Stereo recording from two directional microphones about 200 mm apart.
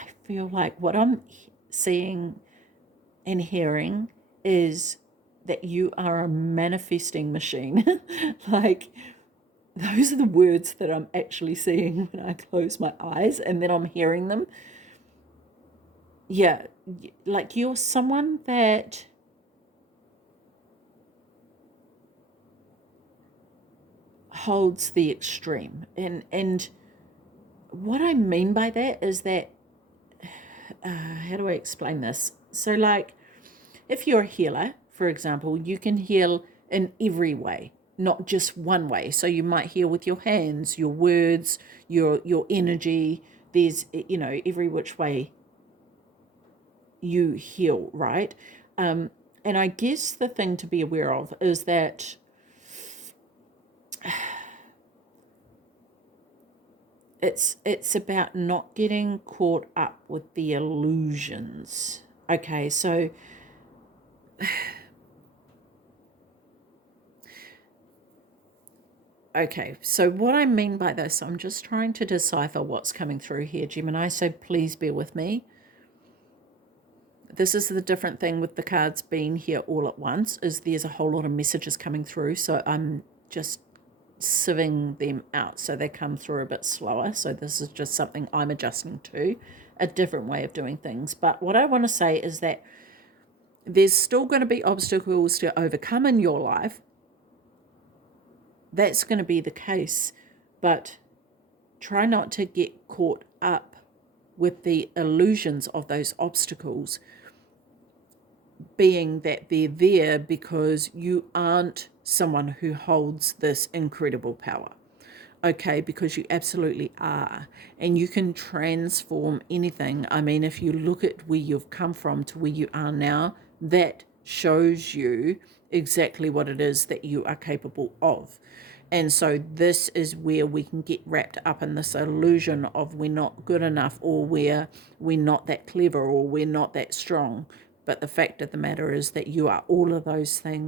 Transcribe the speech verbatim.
I feel like what I'm seeing and hearing is that you are a manifesting machine. Like, those are the words that I'm actually seeing when I close my eyes and then I'm hearing them. Yeah, like you're someone that holds the extreme. And, and what I mean by that is that, uh, how do I explain this? So like, if you're a healer, for example, you can heal in every way, not just one way. So you might heal with your hands, your words, your your energy. There's, you know, every which way you heal, right? Um, and I guess the thing to be aware of is that it's it's about not getting caught up with the illusions. Okay, so okay, so what I mean by this, I'm just trying to decipher what's coming through here, Gemini, so please bear with me. This is the different thing with the cards being here all at once, is there's a whole lot of messages coming through, so I'm just sieving them out so they come through a bit slower. So this is just something I'm adjusting to, a different way of doing things. But what I want to say is that there's still going to be obstacles to overcome in your life. That's going to be the case, but try not to get caught up with the illusions of those obstacles, being that they're there because you aren't someone who holds this incredible power. Okay, because you absolutely are, and you can transform anything. I mean, if you look at where you've come from to where you are now, that shows you exactly what it is that you are capable of. And so this is where we can get wrapped up in this illusion of we're not good enough, or we're, we're not that clever, or we're not that strong. But the fact of the matter is that you are all of those things.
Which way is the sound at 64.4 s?
50° right (ahead or behind).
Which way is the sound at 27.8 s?
40° right (ahead or behind).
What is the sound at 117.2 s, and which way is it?
Speech, 50° right (ahead or behind).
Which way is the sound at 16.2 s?
35° right (ahead or behind).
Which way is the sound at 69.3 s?
45° right (ahead or behind).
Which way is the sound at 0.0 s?
35° right (ahead or behind).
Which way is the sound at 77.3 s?
45° right (ahead or behind).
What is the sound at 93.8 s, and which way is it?
Speech, 50° right (ahead or behind).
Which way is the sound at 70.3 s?
50° right (ahead or behind).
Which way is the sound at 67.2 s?
50° right (ahead or behind).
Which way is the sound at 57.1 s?
40° right (ahead or behind).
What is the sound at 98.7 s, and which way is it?
Speech, 50° right (ahead or behind).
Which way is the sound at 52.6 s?
35° right (ahead or behind).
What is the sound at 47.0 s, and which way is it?
Speech, 40° right (ahead or behind).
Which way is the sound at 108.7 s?
50° right (ahead or behind).